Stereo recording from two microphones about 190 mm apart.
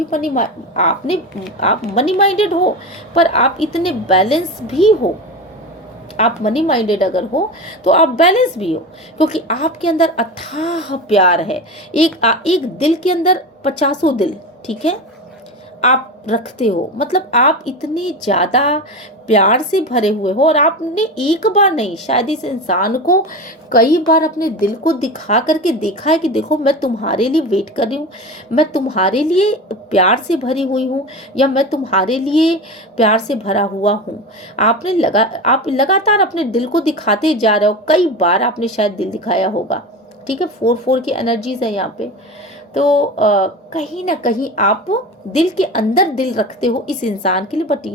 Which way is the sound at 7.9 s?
35° left (ahead or behind).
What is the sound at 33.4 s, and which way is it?
A woman's voice, 35° left (ahead or behind).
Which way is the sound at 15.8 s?
40° left (ahead or behind).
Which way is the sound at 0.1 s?
45° left (ahead or behind).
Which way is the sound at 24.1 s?
50° left (ahead or behind).